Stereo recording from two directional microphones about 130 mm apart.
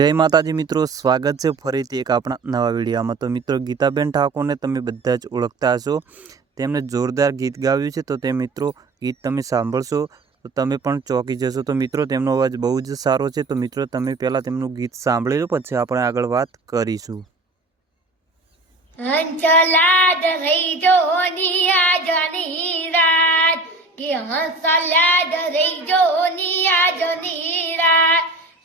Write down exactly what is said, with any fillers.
જય માતાજી મિત્રો, સ્વાગત છે ફરીથી એક આપણા નવા વિડીયોમાં। તો મિત્રો, ગીતાબેન ઠાકોરને તમે બધા જ ઓળખતા હશો। તેમને જોરદાર ગીત ગાવ્યું છે, તો તે મિત્રો ગીત તમે સાંભળશો તો તમે પણ ચોંકી જશો। તો મિત્રો, તેમનો અવાજ બહુ જ સારો છે। તો મિત્રો, તમે પહેલાં તેમનું ગીત સાંભળી લો, પછી આપણે આગળ વાત કરીશું। હંસલાદ રહી જો નિયા જની રાત કે હંસલાદ રહી જો નિયા જની રાત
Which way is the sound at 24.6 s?
15° left (ahead or behind).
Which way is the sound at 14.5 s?
25° right (ahead or behind).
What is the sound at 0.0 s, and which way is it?
Speech, 30° right (ahead or behind).